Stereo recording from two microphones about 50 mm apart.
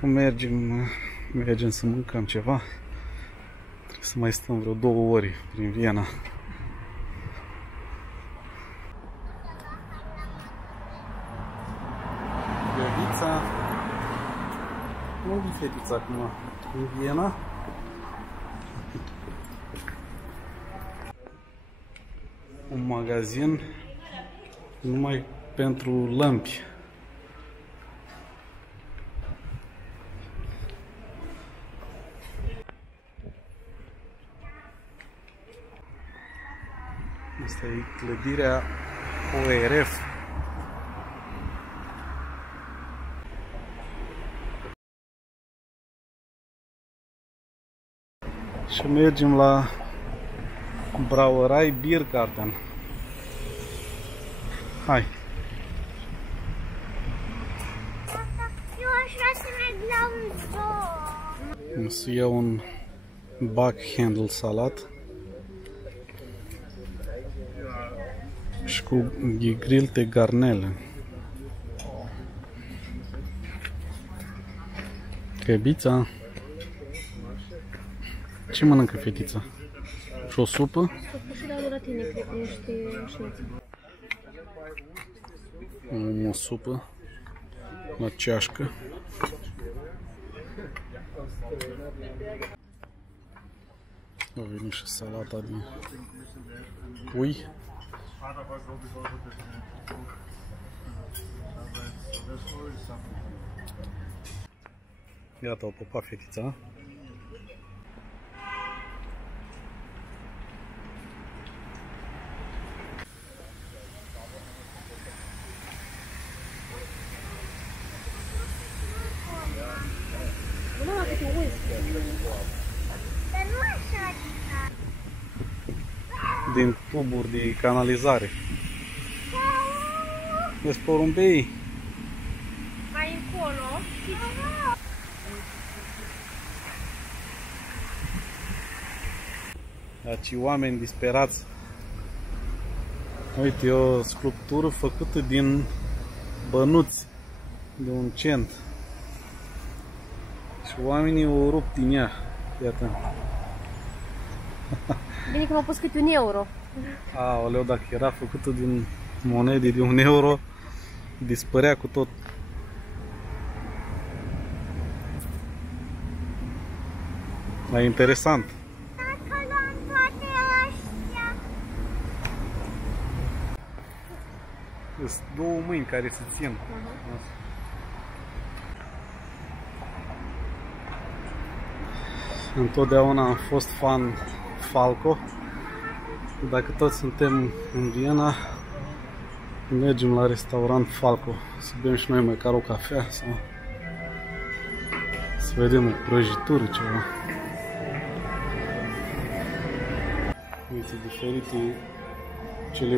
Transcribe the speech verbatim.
Mergem, mergem să mâncăm ceva. Trebuie să mai stăm vreo două ori prin Viena. Fetița. Unde e fetița acum? În Viena? Un magazin numai pentru lămpi. Asta e clădirea O R F. Și mergem la Brauerei Biergarten. Hai! Eu aș vrea să merg la un zoo. O să iau un backhandle salat și cu gegrillte garnele. Căbița. Ce mănâncă fetița? Și o supă? Supă și dau la tine, cred că niște șnițe. O supă la ceașcă. A venit și salata din pui. Iată, o popa fetița. Din tuburi de canalizare. Vezi porumbei? Mai încolo. Aici oameni disperați. Uite, e o sculptură făcută din bănuți de un cent. Și oamenii o rup din ea. Iată. Bine că m-a pus câte un euro. Aoleu, dacă era făcută din monede de un euro, dispărea cu tot. Mai interesant. Dacă luăm toate astea. Sunt două mâini care se țin. Uh-huh. Întotdeauna am fost fan Falco. Dacă toți suntem în Viena, mergem la restaurant Falco să bem și noi măcar o cafea sau să vedem o prăjitură, ceva. Uite, diferite cele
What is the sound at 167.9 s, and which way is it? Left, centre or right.
Speech, centre.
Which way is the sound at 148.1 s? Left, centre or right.
Left.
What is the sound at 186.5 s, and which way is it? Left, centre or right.
Speech, centre.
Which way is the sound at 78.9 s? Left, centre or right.
Centre.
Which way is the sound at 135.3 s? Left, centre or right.
Centre.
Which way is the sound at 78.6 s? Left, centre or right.
Left.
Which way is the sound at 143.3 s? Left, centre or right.
Left.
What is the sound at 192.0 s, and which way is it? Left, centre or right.
Speech, left.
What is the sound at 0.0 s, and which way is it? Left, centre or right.
Speech, centre.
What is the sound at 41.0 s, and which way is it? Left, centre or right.
Vehicle, centre.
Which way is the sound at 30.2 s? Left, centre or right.
Left.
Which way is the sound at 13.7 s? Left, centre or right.
Centre.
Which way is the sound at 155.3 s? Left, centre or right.
Left.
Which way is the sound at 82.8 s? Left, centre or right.
Centre.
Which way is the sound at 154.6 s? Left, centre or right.
Centre.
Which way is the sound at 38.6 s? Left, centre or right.
Centre.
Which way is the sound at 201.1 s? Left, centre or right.
Left.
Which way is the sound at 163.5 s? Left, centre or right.
Centre.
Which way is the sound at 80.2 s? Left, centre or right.
Centre.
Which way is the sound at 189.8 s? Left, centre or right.
Centre.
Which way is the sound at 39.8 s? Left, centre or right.
Centre.